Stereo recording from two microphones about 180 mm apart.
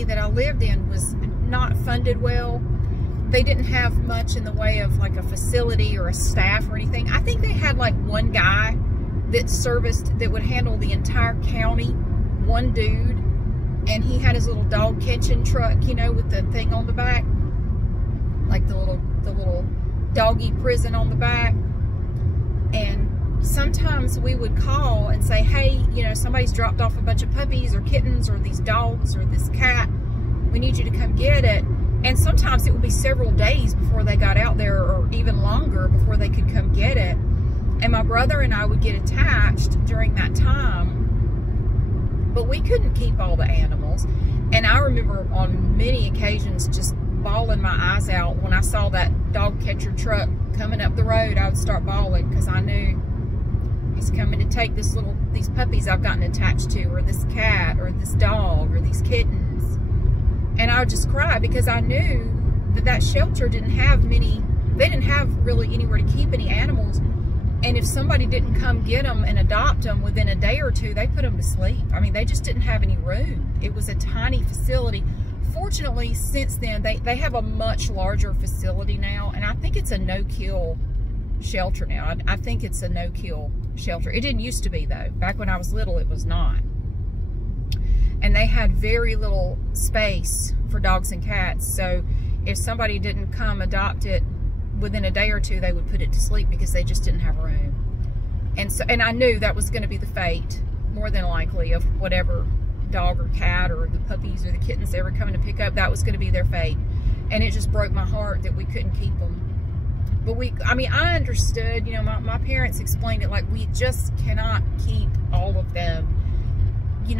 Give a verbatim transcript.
that I lived in was not funded well. They didn't have much in the way of like a facility or a staff or anything. I think they had like one guy that serviced, that would handle the entire county, one dude, and he had his little dog catching truck, you know, with the thing on the back, like the little, the little doggy prison on the back. And sometimes we would call and say, hey, you know, somebody's dropped off a bunch of puppies or kittens or these dogs or this cat. We need you to come get it. And sometimes it would be several days before they got out there, or even longer before they could come get it. And my brother and I would get attached during that time, but we couldn't keep all the animals. And I remember on many occasions just bawling my eyes out when I saw that dog catcher truck coming up the road. I would start bawling because I knew he's coming to take this little, these puppies I've gotten attached to, or this cat, or this dog, or these kittens. And I would just cry because I knew that that shelter didn't have many, they didn't have really anywhere to keep any animals. And if somebody didn't come get them and adopt them within a day or two, they put them to sleep. I mean, they just didn't have any room. It was a tiny facility. Fortunately, since then, they, they have a much larger facility now. And I think it's a no-kill shelter now. I, I think it's a no-kill shelter. It didn't used to be, though. Back when I was little, it was not. And they had very little space for dogs and cats. So if somebody didn't come adopt it within a day or two, they would put it to sleep because they just didn't have room. And so, and I knew that was going to be the fate, more than likely, of whatever dog or cat or the puppies or the kittens they were coming to pick up. That was going to be their fate. And it just broke my heart that we couldn't keep them. But we, I mean, I understood, you know, my, my parents explained it like, we just cannot keep all of them.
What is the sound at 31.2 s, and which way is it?
Speech, 10° left (ahead or behind).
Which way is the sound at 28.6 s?
15° left (ahead or behind).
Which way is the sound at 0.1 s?
15° left (ahead or behind).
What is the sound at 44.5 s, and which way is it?
Speech, 15° left (ahead or behind).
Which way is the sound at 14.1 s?
15° left (ahead or behind).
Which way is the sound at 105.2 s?
15° left (ahead or behind).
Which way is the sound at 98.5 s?
15° left (ahead or behind).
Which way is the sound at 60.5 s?
15° left (ahead or behind).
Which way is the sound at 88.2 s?
10° left (ahead or behind).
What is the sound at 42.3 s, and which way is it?
Speech, 15° left (ahead or behind).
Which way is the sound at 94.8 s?
10° left (ahead or behind).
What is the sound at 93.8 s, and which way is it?
Vehicle, 10° left (ahead or behind).